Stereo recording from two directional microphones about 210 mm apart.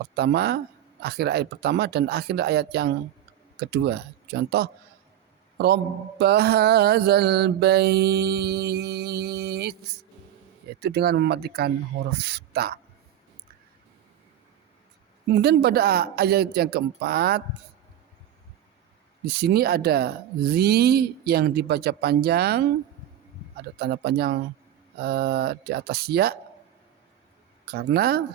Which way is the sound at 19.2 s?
50° right (ahead or behind).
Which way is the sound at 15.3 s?
50° right (ahead or behind).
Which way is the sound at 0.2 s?
50° right (ahead or behind).